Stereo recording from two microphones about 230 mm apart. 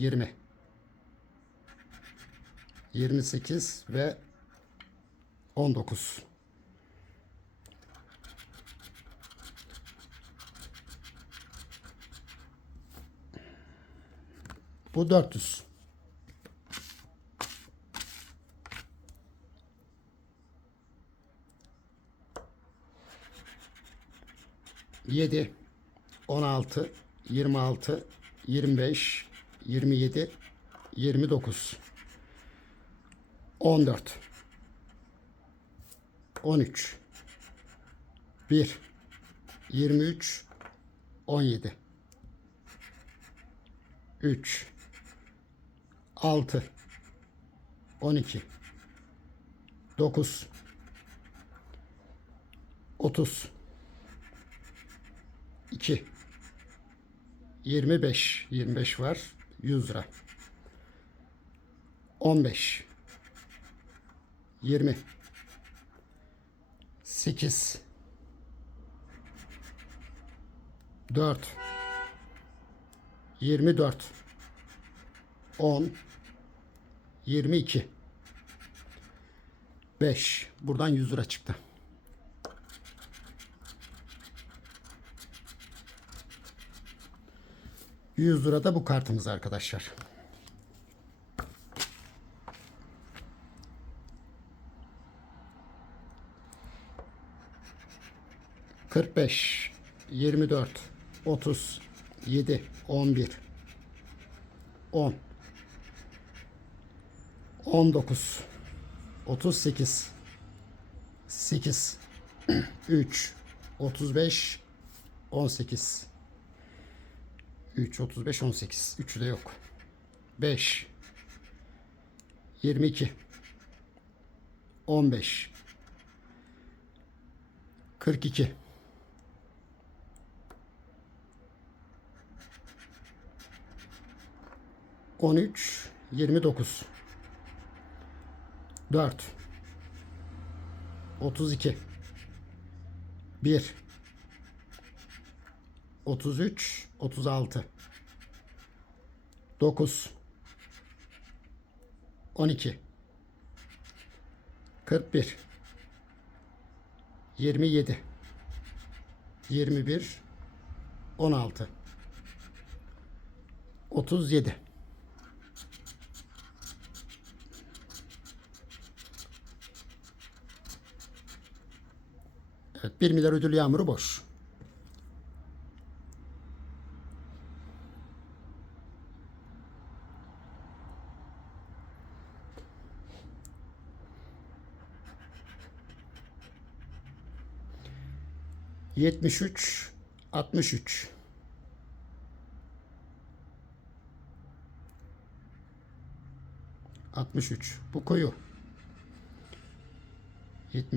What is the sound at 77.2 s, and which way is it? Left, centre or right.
Speech, centre.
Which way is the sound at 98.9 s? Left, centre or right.
Centre.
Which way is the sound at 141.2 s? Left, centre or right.
Centre.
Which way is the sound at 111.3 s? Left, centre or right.
Centre.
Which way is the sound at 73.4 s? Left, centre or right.
Centre.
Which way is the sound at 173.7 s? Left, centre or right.
Centre.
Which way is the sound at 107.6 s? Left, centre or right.
Centre.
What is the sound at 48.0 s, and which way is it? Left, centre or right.
Speech, centre.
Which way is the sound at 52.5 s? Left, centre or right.
Centre.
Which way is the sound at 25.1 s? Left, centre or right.
Centre.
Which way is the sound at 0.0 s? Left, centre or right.
Centre.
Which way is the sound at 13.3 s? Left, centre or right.
Centre.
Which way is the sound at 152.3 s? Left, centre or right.
Centre.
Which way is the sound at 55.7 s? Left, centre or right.
Centre.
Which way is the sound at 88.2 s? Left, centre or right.
Centre.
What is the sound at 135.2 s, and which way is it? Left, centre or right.
Speech, centre.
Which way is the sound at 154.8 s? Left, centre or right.
Centre.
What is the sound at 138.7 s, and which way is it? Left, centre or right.
Speech, centre.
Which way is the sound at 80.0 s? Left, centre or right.
Centre.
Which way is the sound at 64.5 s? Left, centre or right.
Centre.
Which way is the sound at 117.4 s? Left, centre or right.
Centre.